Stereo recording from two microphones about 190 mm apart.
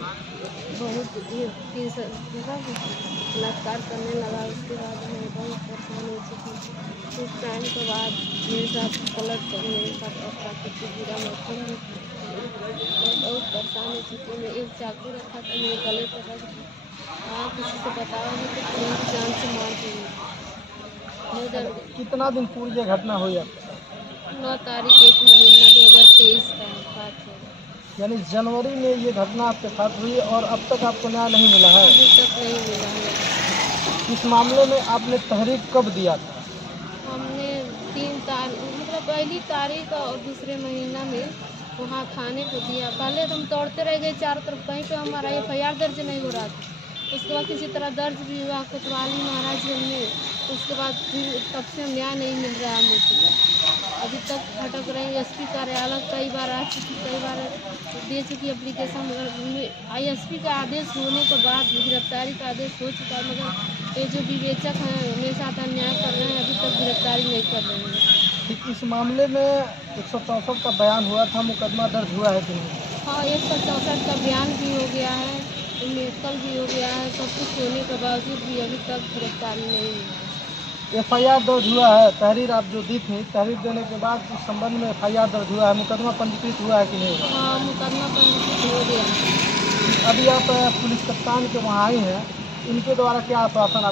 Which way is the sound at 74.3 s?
Centre (ahead or behind).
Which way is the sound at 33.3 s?
55° right (ahead or behind).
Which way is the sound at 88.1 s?
15° right (ahead or behind).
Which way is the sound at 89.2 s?
50° right (ahead or behind).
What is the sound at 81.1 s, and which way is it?
Speech, centre (ahead or behind).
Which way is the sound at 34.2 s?
15° right (ahead or behind).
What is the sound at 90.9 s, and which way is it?
Speech, centre (ahead or behind).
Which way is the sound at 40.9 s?
Centre (ahead or behind).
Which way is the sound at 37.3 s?
Centre (ahead or behind).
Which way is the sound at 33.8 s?
35° right (ahead or behind).